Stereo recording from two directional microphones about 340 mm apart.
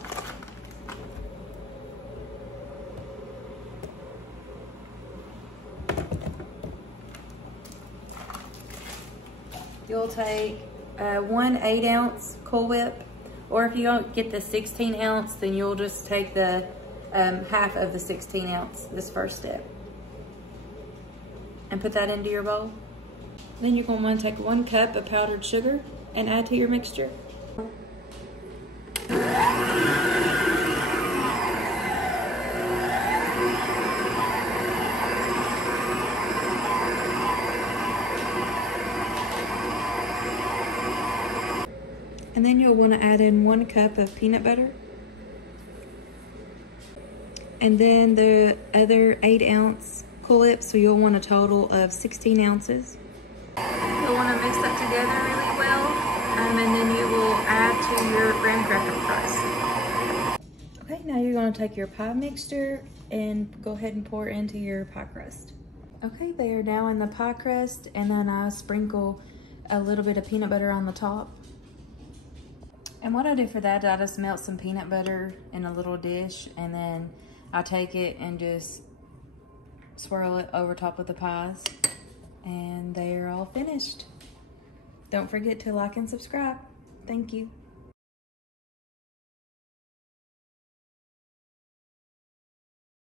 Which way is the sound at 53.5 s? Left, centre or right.
Centre.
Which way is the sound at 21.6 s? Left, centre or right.
Centre.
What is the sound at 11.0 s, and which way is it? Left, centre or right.
A woman's voice, centre.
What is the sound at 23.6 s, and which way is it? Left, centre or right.
A woman's voice, centre.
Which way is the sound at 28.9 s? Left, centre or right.
Centre.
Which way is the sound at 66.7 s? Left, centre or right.
Centre.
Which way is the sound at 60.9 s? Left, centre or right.
Centre.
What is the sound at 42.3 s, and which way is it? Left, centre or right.
A woman's voice, centre.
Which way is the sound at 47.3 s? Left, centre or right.
Centre.